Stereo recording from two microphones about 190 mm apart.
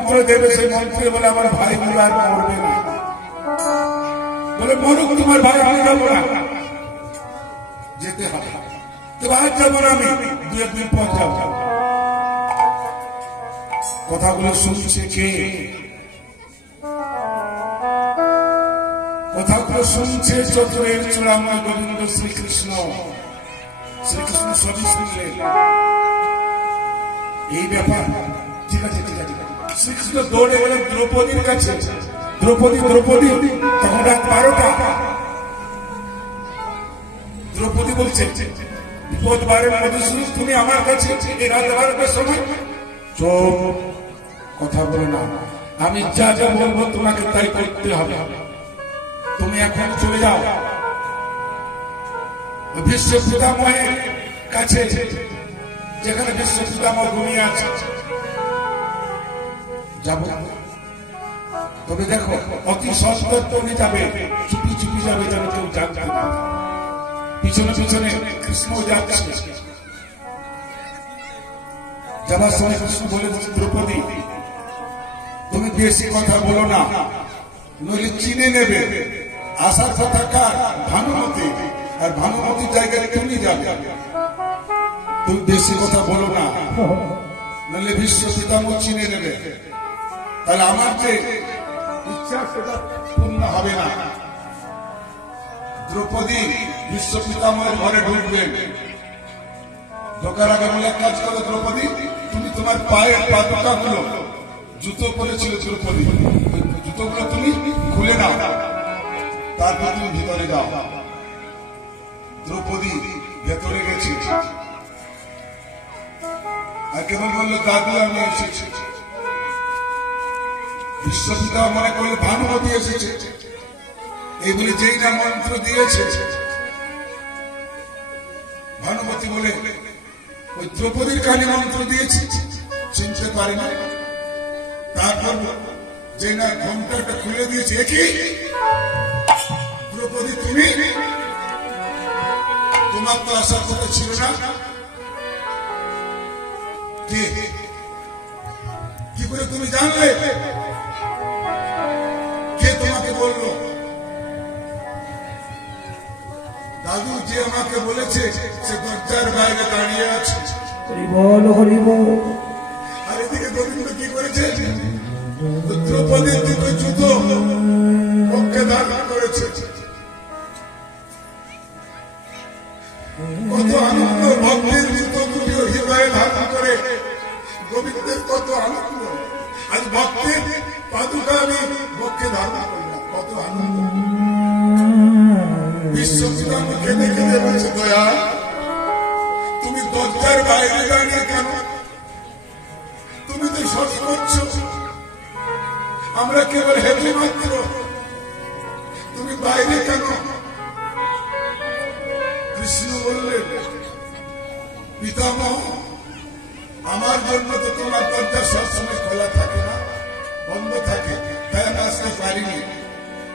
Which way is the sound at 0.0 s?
55° left (ahead or behind).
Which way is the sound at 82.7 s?
50° left (ahead or behind).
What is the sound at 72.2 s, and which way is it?
Speech, 55° left (ahead or behind).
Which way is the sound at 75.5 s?
50° left (ahead or behind).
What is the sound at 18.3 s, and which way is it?
Music, 10° left (ahead or behind).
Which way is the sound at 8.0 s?
55° left (ahead or behind).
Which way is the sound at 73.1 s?
55° left (ahead or behind).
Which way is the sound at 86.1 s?
55° left (ahead or behind).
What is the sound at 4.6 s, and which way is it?
Music, 55° left (ahead or behind).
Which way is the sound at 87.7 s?
55° left (ahead or behind).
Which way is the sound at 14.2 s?
50° left (ahead or behind).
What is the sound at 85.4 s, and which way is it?
Music, centre (ahead or behind).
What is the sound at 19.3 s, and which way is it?
Music, 50° left (ahead or behind).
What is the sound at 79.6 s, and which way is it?
Music, 55° left (ahead or behind).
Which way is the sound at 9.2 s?
50° left (ahead or behind).